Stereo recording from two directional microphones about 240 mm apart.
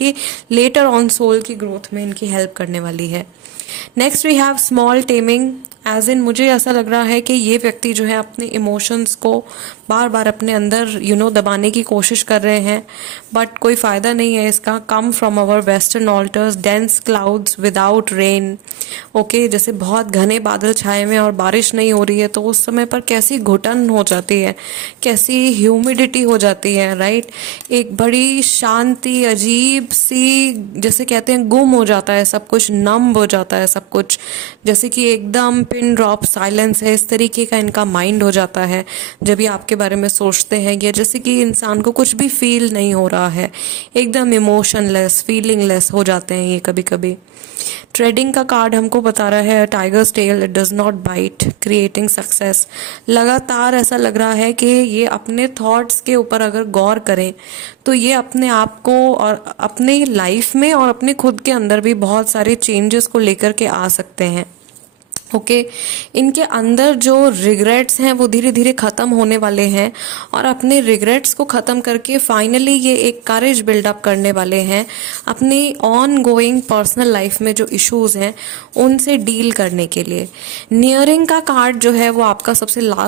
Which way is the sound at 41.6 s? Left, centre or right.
Right.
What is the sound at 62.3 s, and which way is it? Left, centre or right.
Speech, right.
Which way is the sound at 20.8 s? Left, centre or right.
Right.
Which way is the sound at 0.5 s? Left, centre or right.
Right.